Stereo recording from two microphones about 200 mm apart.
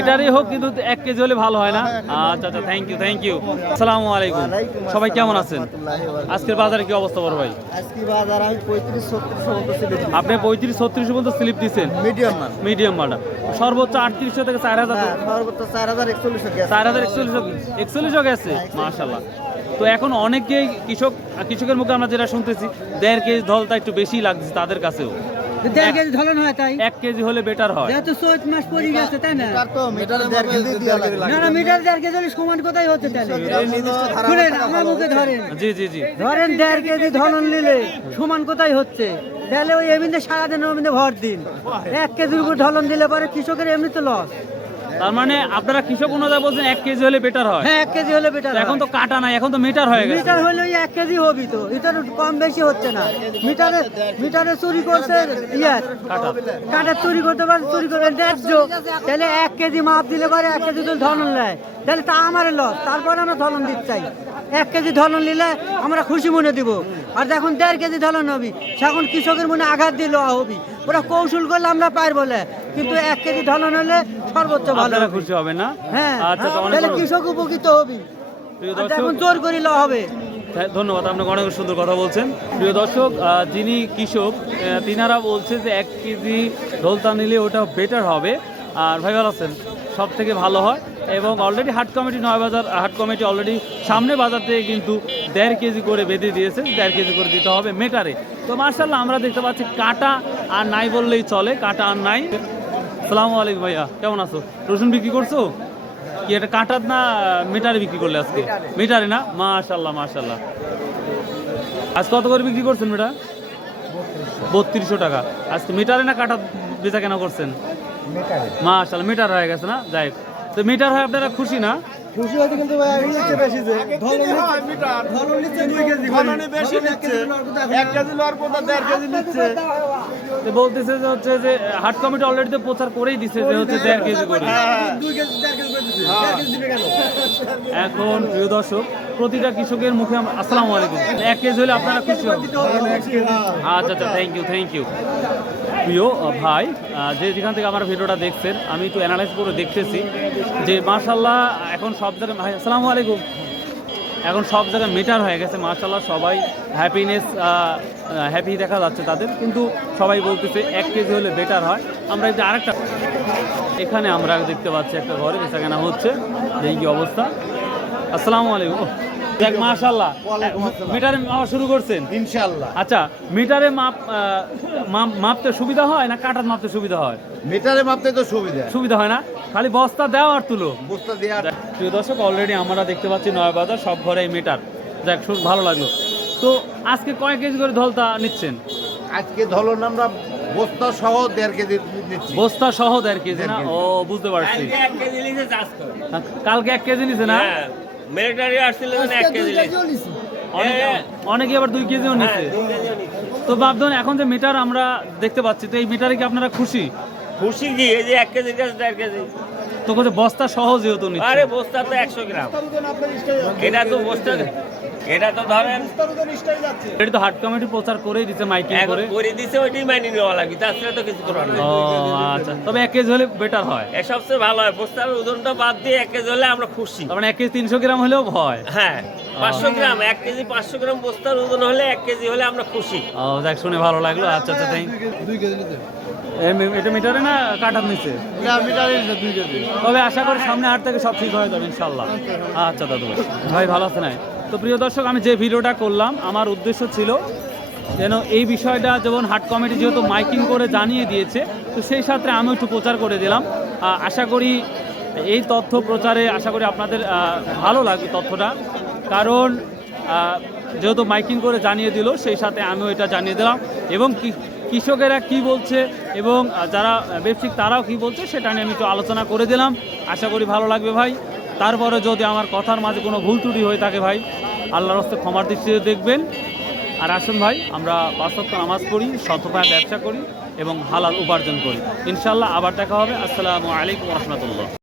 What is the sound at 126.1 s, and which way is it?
Speech, centre (ahead or behind).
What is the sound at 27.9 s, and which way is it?
A man's voice, 50° left (ahead or behind).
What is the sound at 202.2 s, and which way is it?
Speech, 10° left (ahead or behind).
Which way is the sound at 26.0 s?
55° left (ahead or behind).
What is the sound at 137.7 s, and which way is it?
A man's voice, 10° right (ahead or behind).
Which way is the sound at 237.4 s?
10° right (ahead or behind).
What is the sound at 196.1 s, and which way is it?
Speech, 10° right (ahead or behind).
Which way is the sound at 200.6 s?
Centre (ahead or behind).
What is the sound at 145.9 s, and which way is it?
Speech, 10° right (ahead or behind).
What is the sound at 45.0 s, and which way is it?
A man's voice, 5° right (ahead or behind).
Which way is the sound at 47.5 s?
Centre (ahead or behind).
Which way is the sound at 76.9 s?
15° left (ahead or behind).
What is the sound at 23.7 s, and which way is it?
A man's voice, 5° right (ahead or behind).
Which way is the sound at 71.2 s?
5° left (ahead or behind).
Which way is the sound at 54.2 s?
15° left (ahead or behind).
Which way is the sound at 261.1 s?
10° right (ahead or behind).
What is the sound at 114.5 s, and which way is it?
Speech, 5° right (ahead or behind).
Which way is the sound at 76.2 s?
10° right (ahead or behind).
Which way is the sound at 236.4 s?
15° right (ahead or behind).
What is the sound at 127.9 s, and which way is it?
Speech, 5° left (ahead or behind).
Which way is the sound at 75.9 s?
10° left (ahead or behind).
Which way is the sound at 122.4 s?
30° left (ahead or behind).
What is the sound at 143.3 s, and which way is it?
A man's voice, 25° right (ahead or behind).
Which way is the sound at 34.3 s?
55° left (ahead or behind).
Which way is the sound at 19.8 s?
5° right (ahead or behind).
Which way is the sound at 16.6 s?
5° right (ahead or behind).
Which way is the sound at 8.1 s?
35° left (ahead or behind).